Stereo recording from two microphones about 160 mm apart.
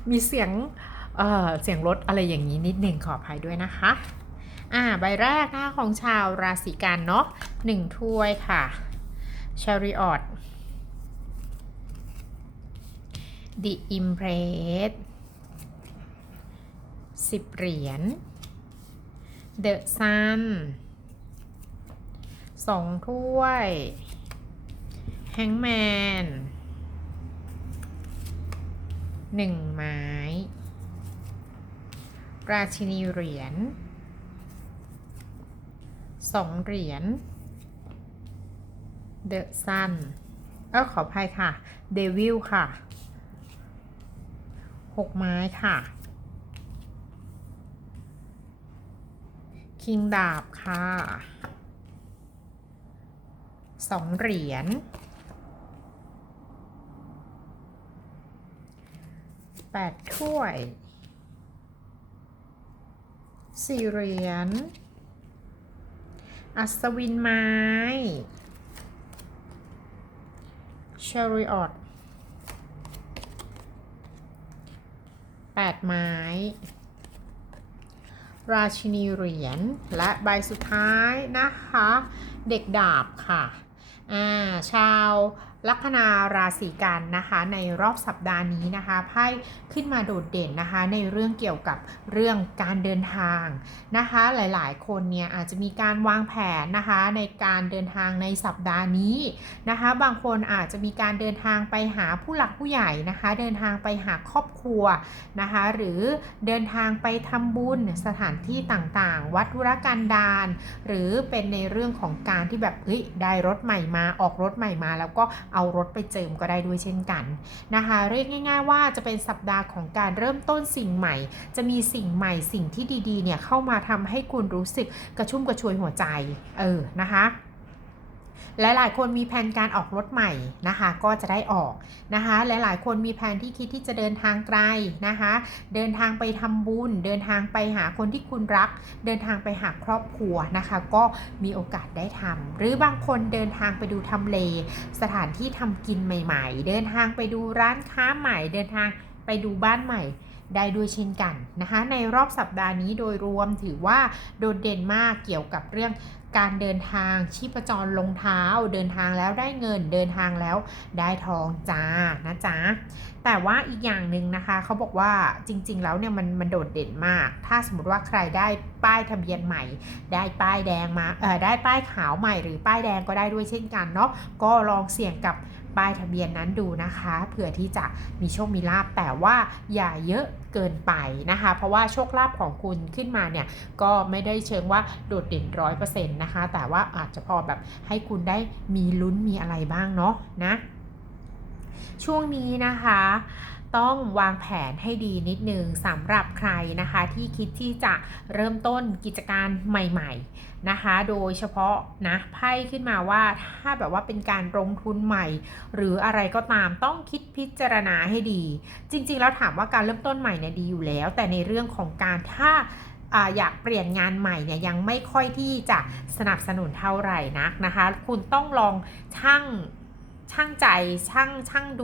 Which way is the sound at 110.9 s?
20° right (ahead or behind).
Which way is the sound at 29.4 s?
Centre (ahead or behind).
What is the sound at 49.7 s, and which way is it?
Speech, centre (ahead or behind).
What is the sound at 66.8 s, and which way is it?
A woman's voice, 10° right (ahead or behind).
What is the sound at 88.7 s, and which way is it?
A woman's voice, 20° right (ahead or behind).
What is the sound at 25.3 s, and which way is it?
A woman's voice, 5° left (ahead or behind).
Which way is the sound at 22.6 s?
10° right (ahead or behind).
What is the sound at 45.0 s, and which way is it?
A woman's voice, 15° right (ahead or behind).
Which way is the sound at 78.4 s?
25° right (ahead or behind).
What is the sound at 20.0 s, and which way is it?
A woman's voice, 5° right (ahead or behind).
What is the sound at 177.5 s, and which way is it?
A woman's voice, 20° right (ahead or behind).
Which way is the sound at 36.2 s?
5° right (ahead or behind).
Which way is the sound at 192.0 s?
15° right (ahead or behind).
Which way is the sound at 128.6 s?
20° right (ahead or behind).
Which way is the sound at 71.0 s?
35° right (ahead or behind).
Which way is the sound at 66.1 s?
20° right (ahead or behind).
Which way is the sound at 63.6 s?
20° right (ahead or behind).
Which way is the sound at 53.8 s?
Centre (ahead or behind).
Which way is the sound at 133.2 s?
20° right (ahead or behind).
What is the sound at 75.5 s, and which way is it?
A woman's voice, 25° right (ahead or behind).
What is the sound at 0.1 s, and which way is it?
A woman's voice, 20° right (ahead or behind).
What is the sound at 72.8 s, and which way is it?
Typing, 35° right (ahead or behind).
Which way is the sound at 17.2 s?
5° right (ahead or behind).